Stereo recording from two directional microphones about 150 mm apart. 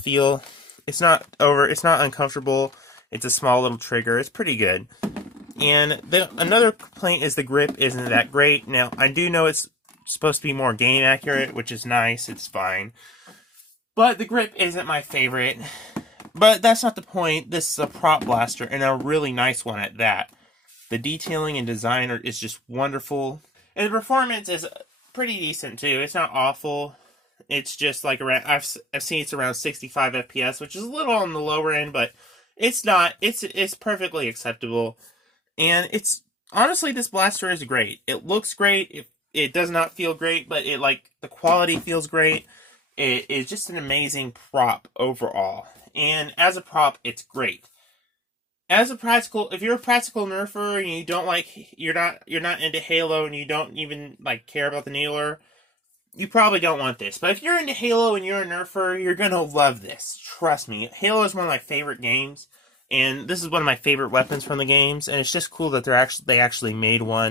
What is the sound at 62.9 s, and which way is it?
Speech, centre (ahead or behind).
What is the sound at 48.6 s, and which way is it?
Speech, 10° left (ahead or behind).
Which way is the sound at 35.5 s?
15° left (ahead or behind).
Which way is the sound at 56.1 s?
20° left (ahead or behind).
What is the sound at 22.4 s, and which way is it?
Speech, centre (ahead or behind).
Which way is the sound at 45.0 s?
10° left (ahead or behind).